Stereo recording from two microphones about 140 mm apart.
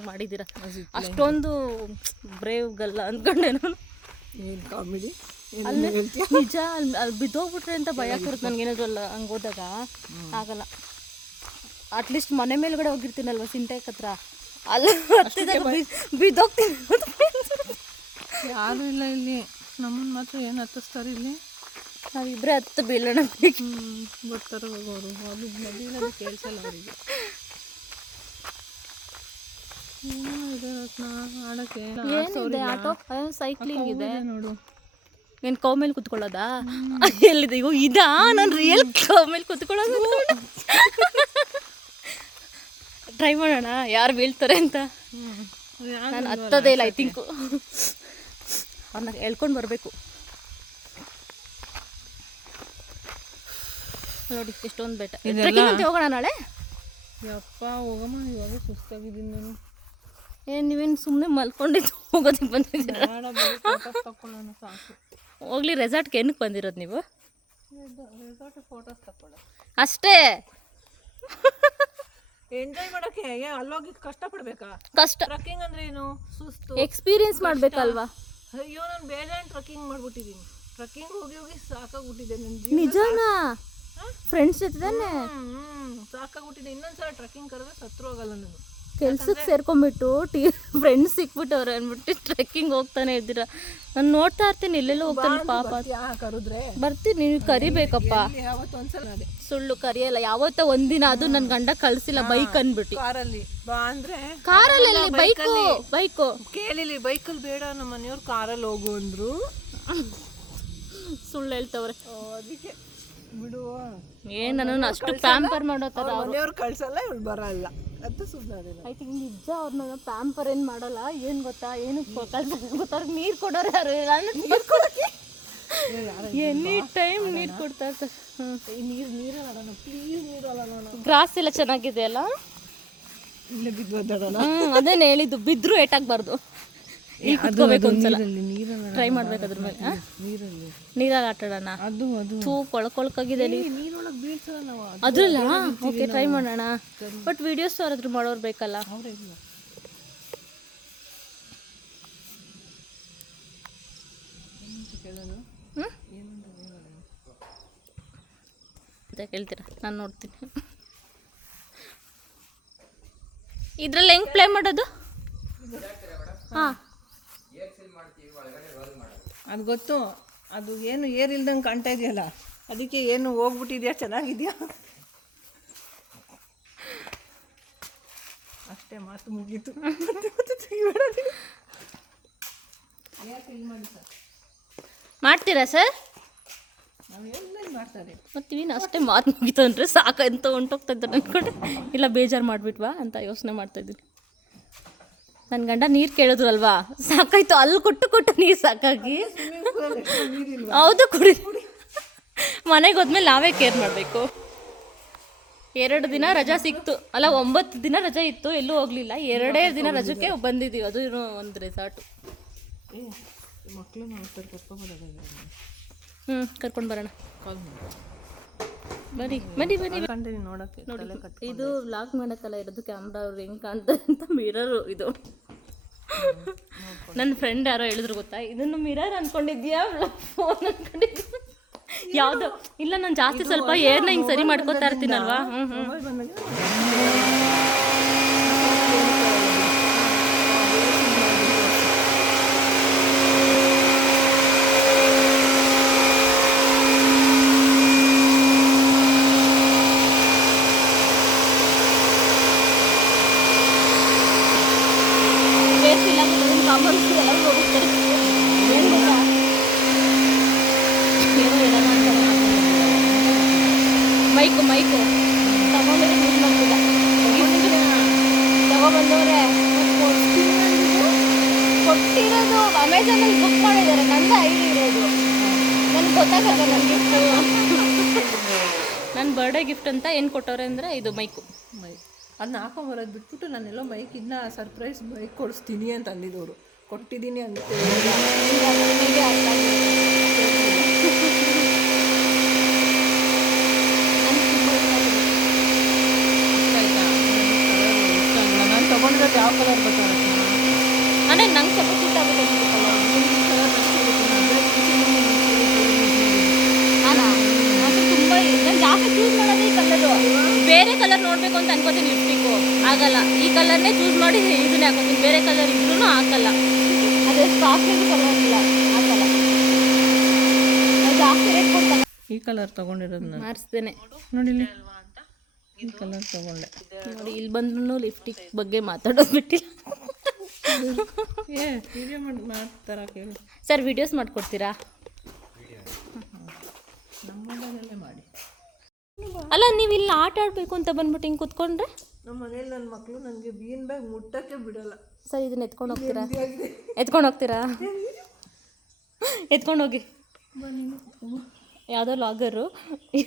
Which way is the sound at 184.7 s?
5° right (ahead or behind).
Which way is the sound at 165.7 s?
Centre (ahead or behind).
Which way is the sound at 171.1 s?
90° left.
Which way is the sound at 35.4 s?
Centre (ahead or behind).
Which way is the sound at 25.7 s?
10° left (ahead or behind).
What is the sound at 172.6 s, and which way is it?
Speech, 45° left (ahead or behind).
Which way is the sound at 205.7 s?
10° right (ahead or behind).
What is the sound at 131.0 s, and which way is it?
Speech, 15° right (ahead or behind).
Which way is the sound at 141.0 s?
10° right (ahead or behind).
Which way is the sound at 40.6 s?
5° right (ahead or behind).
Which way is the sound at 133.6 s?
60° right (ahead or behind).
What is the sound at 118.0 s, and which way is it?
Speech, 25° right (ahead or behind).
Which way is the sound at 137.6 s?
15° right (ahead or behind).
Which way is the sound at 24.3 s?
20° right (ahead or behind).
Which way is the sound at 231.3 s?
5° left (ahead or behind).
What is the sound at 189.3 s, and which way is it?
Speech, 10° right (ahead or behind).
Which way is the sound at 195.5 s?
20° right (ahead or behind).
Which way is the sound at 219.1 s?
Centre (ahead or behind).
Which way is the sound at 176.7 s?
10° right (ahead or behind).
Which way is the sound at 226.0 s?
15° left (ahead or behind).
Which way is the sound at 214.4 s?
30° left (ahead or behind).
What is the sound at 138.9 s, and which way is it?
Speech, 25° right (ahead or behind).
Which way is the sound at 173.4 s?
15° left (ahead or behind).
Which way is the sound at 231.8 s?
15° left (ahead or behind).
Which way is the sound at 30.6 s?
30° right (ahead or behind).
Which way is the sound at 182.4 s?
20° right (ahead or behind).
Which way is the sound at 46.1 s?
5° left (ahead or behind).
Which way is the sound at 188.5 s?
40° right (ahead or behind).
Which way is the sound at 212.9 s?
35° left (ahead or behind).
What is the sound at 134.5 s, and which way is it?
Speech, 20° right (ahead or behind).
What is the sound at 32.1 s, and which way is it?
Speech, 25° left (ahead or behind).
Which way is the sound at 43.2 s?
Centre (ahead or behind).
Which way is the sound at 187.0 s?
45° right (ahead or behind).